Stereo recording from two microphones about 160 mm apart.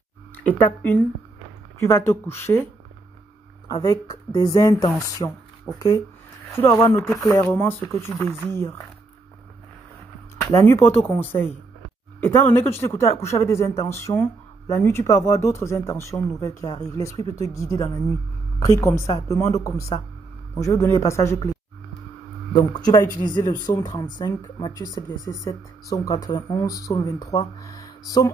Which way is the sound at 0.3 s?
10° left (ahead or behind).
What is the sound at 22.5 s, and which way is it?
Speech, 25° left (ahead or behind).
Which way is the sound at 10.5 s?
15° left (ahead or behind).